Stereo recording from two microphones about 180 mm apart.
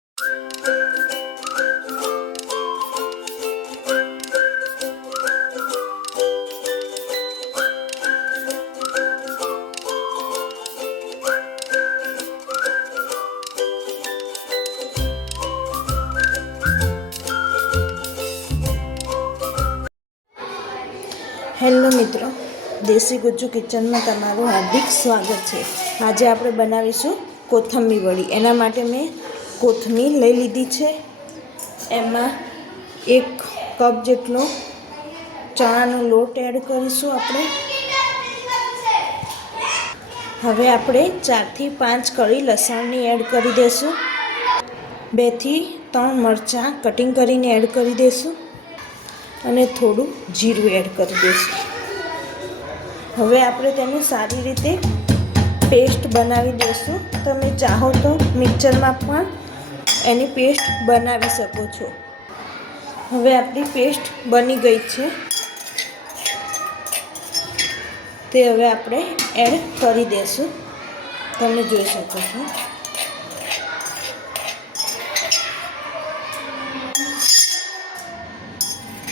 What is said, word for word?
Hello મિત્રો, દેશી ગુજ્જુ કિચનમાં તમારું હાર્દિક સ્વાગત છે। આજે આપણે બનાવીશું કોથમીર વડી। એના માટે મેં કોથમીર લઈ લીધી છે। એમાં એક કપ જેટલો ચણાનો લોટ એડ કરીશું આપણે। હવે આપણે ચારથી પાંચ કળી લસણની એડ કરી દઈશું। બેથી ત્રણ મરચાં કટિંગ કરીને એડ કરી દઈશું અને થોડું જીરું એડ કરી દઈશું। હવે આપણે તેનું સારી રીતે પેસ્ટ બનાવી દઈશું। તમે ચાહો તો મિક્સરમાં પણ એની પેસ્ટ બનાવી શકો છો। હવે આપણી પેસ્ટ બની ગઈ છે, તે હવે આપણે એડ કરી દઈશું। તમે જોઈ શકો છો।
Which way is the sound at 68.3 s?
45° left (ahead or behind).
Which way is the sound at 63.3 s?
35° left (ahead or behind).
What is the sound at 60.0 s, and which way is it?
A woman's voice, 35° left (ahead or behind).